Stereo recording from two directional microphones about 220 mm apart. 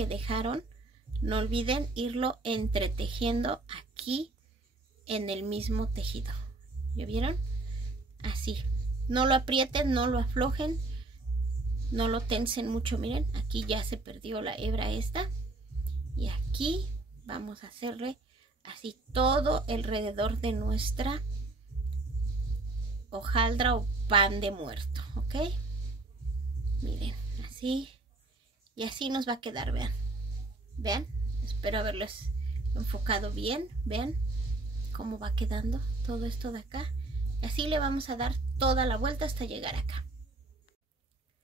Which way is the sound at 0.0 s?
25° right (ahead or behind).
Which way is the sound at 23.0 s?
25° right (ahead or behind).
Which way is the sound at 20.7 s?
25° right (ahead or behind).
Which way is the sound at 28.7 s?
20° right (ahead or behind).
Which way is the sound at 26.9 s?
25° right (ahead or behind).